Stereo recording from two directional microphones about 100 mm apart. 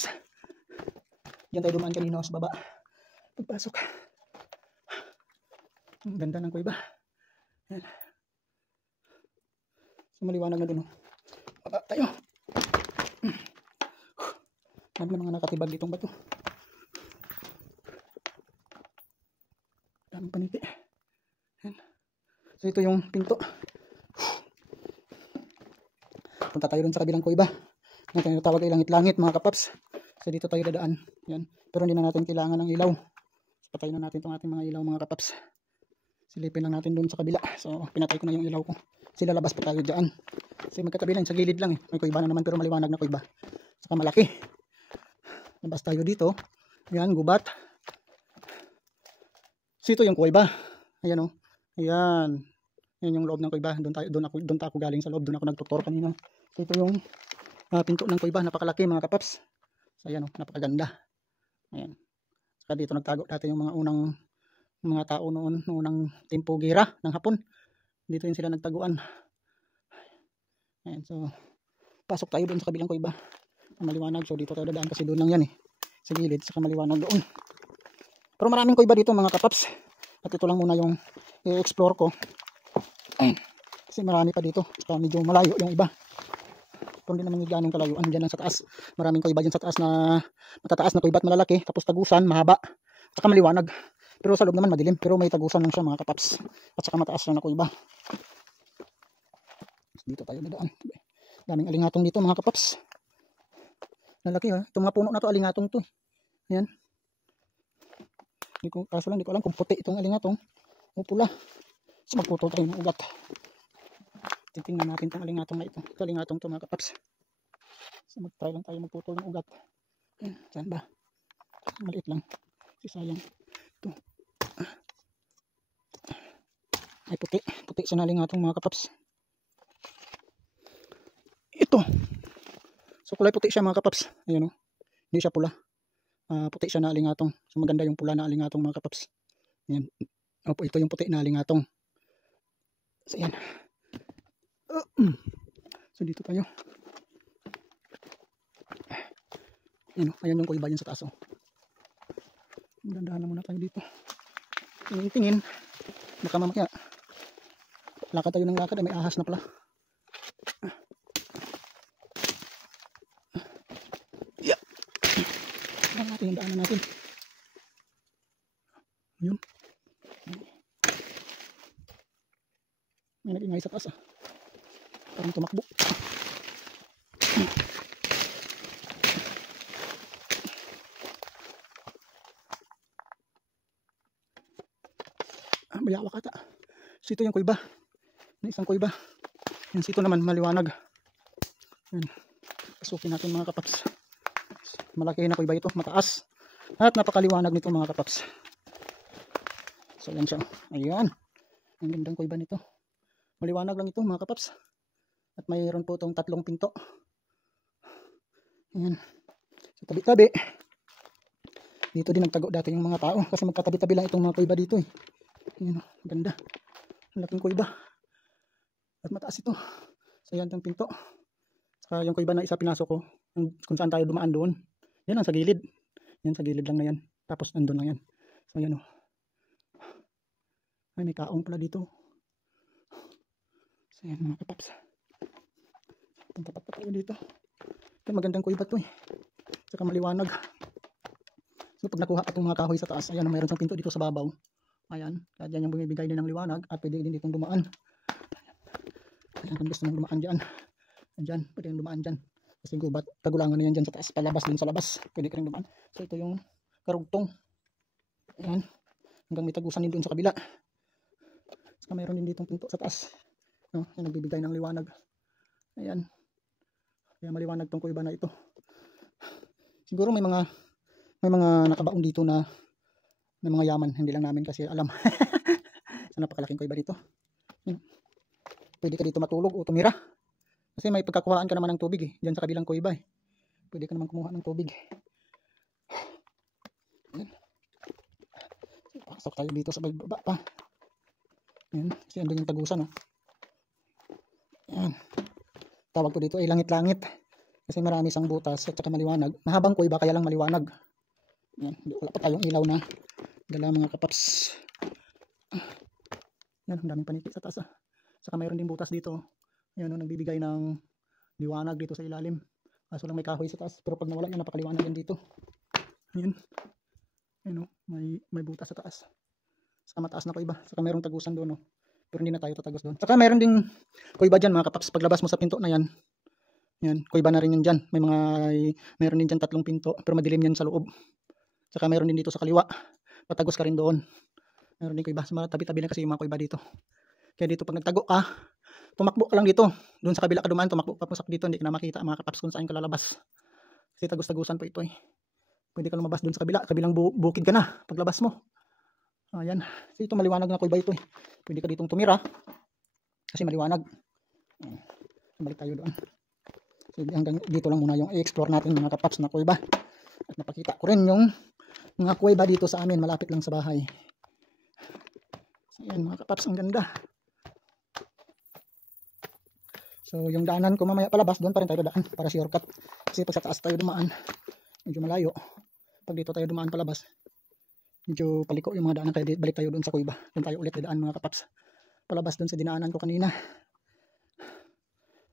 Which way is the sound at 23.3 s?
40° left (ahead or behind).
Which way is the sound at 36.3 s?
5° left (ahead or behind).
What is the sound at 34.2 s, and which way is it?
Speech, 20° left (ahead or behind).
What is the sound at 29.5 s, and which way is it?
Speech, 20° left (ahead or behind).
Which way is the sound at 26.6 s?
20° left (ahead or behind).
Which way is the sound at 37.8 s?
10° left (ahead or behind).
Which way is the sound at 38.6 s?
30° left (ahead or behind).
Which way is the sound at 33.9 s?
35° left (ahead or behind).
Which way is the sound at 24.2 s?
45° left (ahead or behind).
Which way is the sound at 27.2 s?
45° left (ahead or behind).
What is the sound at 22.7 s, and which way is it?
Speech, 15° left (ahead or behind).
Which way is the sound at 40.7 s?
15° left (ahead or behind).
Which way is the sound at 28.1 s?
40° left (ahead or behind).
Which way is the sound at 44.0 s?
20° left (ahead or behind).